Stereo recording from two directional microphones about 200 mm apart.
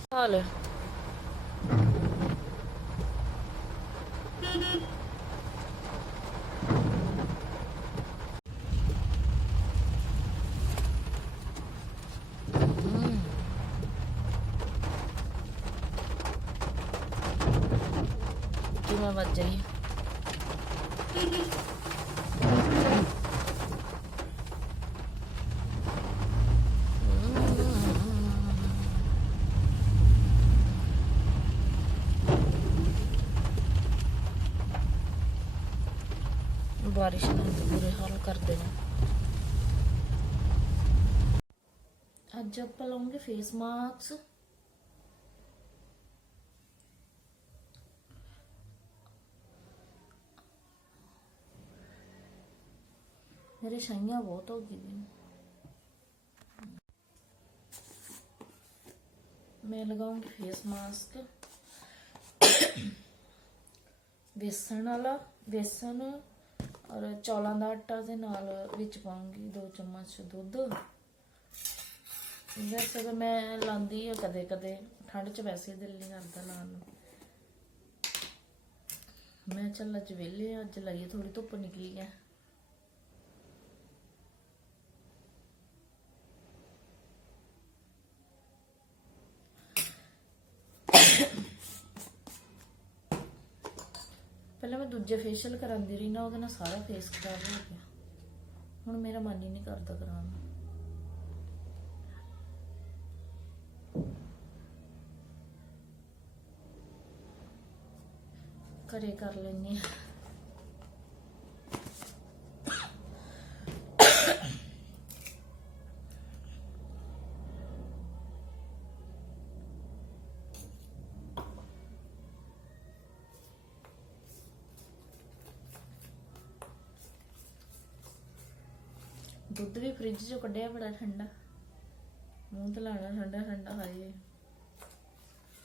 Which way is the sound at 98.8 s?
10° left (ahead or behind).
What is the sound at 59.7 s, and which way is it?
Speech, 5° left (ahead or behind).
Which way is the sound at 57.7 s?
Centre (ahead or behind).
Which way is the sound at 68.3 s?
20° right (ahead or behind).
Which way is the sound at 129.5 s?
5° left (ahead or behind).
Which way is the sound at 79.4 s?
5° left (ahead or behind).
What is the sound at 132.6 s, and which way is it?
A woman's voice, 5° left (ahead or behind).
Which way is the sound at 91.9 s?
Centre (ahead or behind).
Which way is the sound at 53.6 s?
10° left (ahead or behind).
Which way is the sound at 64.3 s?
Centre (ahead or behind).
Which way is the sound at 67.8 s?
5° left (ahead or behind).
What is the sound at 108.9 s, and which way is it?
A woman's voice, 5° left (ahead or behind).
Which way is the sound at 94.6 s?
5° left (ahead or behind).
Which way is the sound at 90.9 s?
5° left (ahead or behind).